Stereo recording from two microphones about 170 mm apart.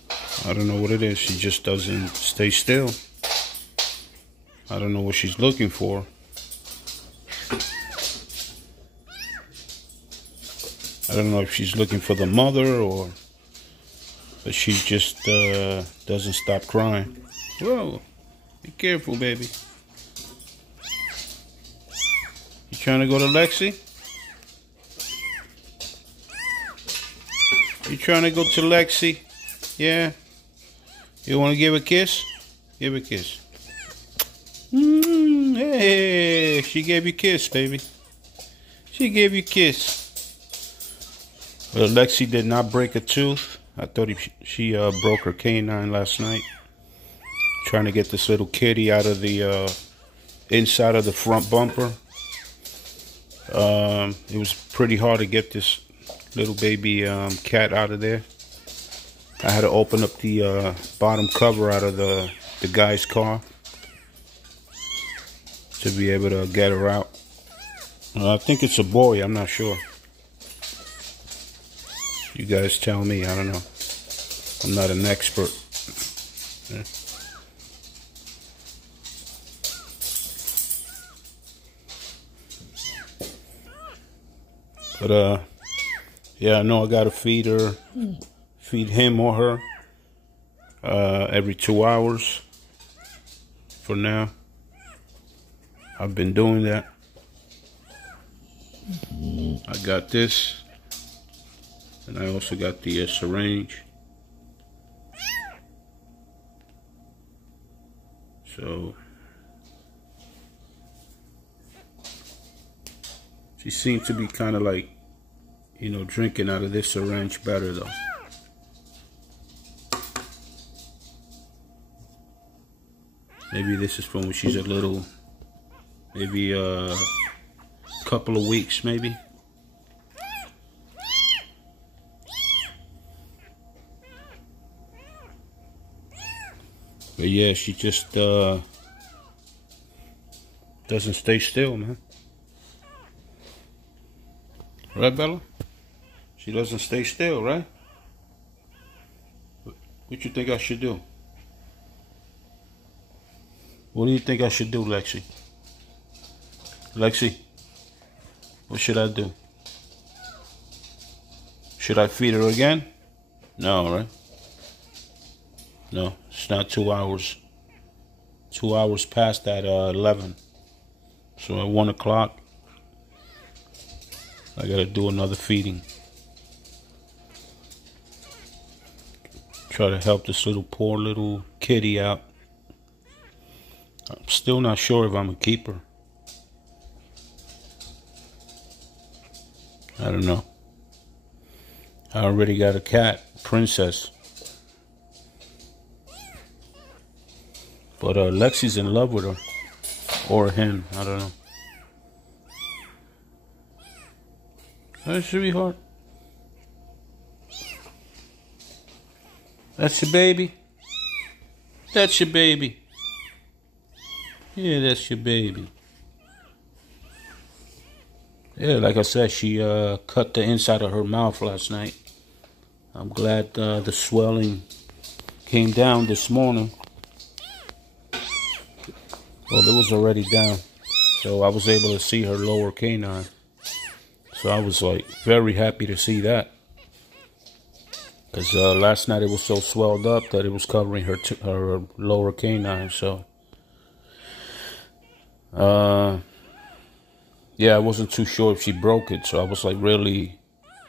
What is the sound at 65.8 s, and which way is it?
Speech, 15° left (ahead or behind).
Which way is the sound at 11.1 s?
Centre (ahead or behind).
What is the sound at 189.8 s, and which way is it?
Speech, 10° left (ahead or behind).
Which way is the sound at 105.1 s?
10° left (ahead or behind).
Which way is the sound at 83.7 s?
25° left (ahead or behind).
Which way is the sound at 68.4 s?
45° left (ahead or behind).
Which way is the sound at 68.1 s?
40° left (ahead or behind).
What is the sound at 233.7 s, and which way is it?
Cat, 25° left (ahead or behind).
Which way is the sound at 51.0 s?
10° right (ahead or behind).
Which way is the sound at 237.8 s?
15° left (ahead or behind).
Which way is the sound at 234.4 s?
15° left (ahead or behind).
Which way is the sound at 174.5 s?
5° right (ahead or behind).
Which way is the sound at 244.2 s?
10° left (ahead or behind).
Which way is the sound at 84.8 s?
15° left (ahead or behind).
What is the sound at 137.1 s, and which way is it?
Speech, 55° left (ahead or behind).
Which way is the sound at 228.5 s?
20° right (ahead or behind).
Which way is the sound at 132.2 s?
50° left (ahead or behind).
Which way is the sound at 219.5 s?
10° left (ahead or behind).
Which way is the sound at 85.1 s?
30° left (ahead or behind).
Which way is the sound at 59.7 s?
15° left (ahead or behind).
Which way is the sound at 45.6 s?
5° left (ahead or behind).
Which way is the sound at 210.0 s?
15° left (ahead or behind).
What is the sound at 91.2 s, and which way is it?
Speech, 5° left (ahead or behind).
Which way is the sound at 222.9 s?
5° left (ahead or behind).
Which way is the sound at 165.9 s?
Centre (ahead or behind).